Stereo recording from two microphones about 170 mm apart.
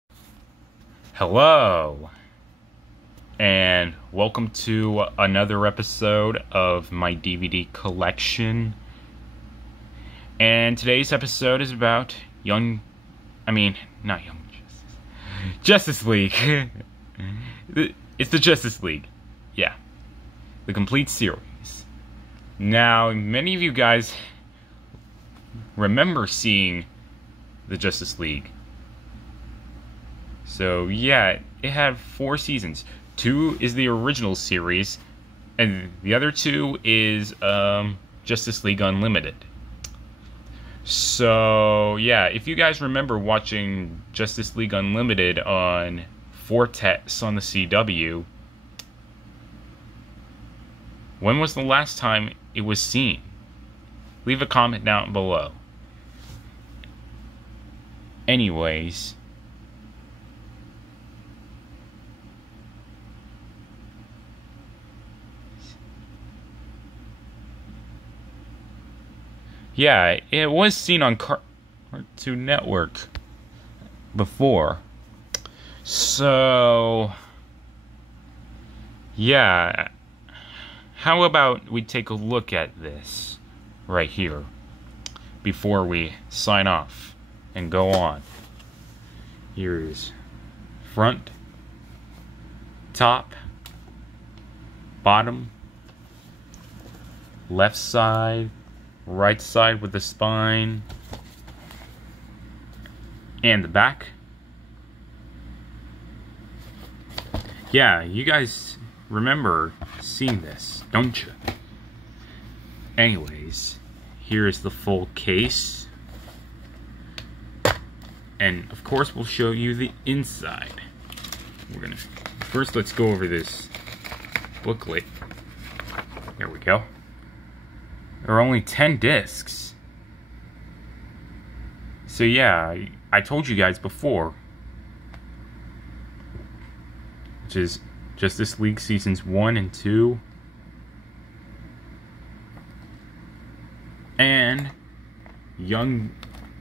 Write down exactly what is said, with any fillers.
Hello, and welcome to another episode of my D V D collection. And today's episode is about Young, I mean, not Young Justice, Justice League. It's the Justice League, yeah, the complete series. Now, many of you guys remember seeing the Justice League. So yeah, it had four seasons. Two is the original series, and the other two is um, Justice League Unlimited. So yeah, if you guys remember watching Justice League Unlimited on Vortex on the C W, when was the last time it was seen? Leave a comment down below. Anyways, yeah, it was seen on Cartoon Network before. So, yeah, how about we take a look at this right here before we sign off and go on. Here's front, top, bottom, left side, right side with the spine, and the back. Yeah, you guys remember seeing this, don't you? Anyways, here's the full case. And of course we'll show you the inside. We're gonna first let's go over this booklet. There we go. There are only ten discs. So yeah, I told you guys before, which is Justice League Seasons one and two. And Young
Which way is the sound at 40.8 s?
Centre (ahead or behind).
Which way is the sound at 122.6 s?
5° left (ahead or behind).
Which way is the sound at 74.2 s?
15° right (ahead or behind).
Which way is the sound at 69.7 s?
Centre (ahead or behind).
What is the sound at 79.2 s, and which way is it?
Speech, centre (ahead or behind).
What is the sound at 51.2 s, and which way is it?
Speech, centre (ahead or behind).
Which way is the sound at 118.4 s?
5° left (ahead or behind).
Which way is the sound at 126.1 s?
5° left (ahead or behind).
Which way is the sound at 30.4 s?
15° left (ahead or behind).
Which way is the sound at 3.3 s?
5° left (ahead or behind).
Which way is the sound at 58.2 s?
Centre (ahead or behind).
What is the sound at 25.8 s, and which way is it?
Speech, 5° left (ahead or behind).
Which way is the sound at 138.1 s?
Centre (ahead or behind).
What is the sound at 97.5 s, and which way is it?
Speech, 15° left (ahead or behind).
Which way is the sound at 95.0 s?
10° left (ahead or behind).